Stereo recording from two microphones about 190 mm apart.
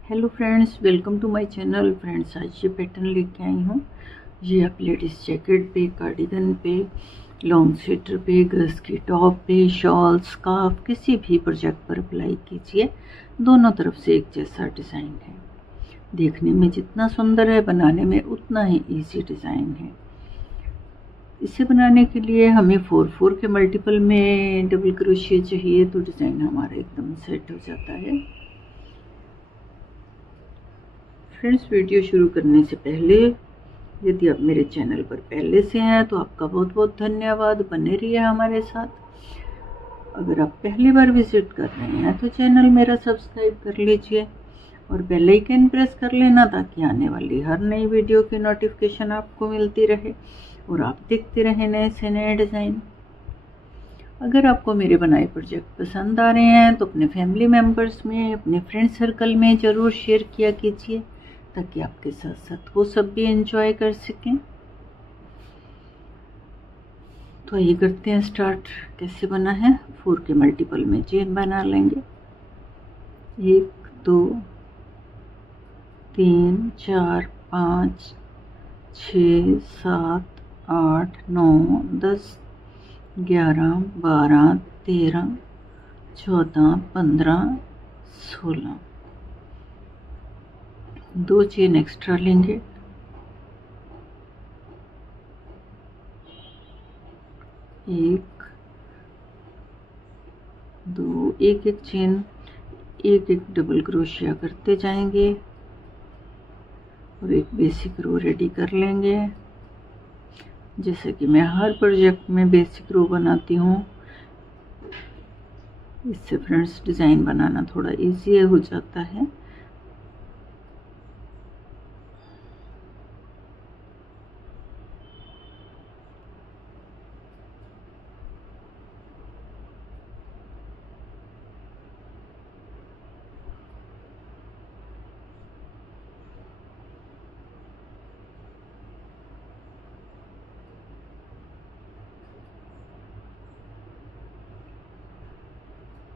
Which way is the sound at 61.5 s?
15° left (ahead or behind).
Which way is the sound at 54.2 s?
10° left (ahead or behind).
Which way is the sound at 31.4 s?
Centre (ahead or behind).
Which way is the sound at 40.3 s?
15° right (ahead or behind).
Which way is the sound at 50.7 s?
10° left (ahead or behind).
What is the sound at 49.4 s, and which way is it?
Speech, centre (ahead or behind).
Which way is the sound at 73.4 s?
Centre (ahead or behind).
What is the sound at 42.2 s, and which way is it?
Speech, 15° right (ahead or behind).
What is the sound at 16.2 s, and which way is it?
Speech, centre (ahead or behind).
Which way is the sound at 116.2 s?
Centre (ahead or behind).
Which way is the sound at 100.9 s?
Centre (ahead or behind).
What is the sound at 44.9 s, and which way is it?
Speech, 10° right (ahead or behind).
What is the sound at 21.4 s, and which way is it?
Speech, centre (ahead or behind).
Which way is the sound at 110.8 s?
Centre (ahead or behind).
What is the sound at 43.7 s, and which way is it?
Speech, 5° left (ahead or behind).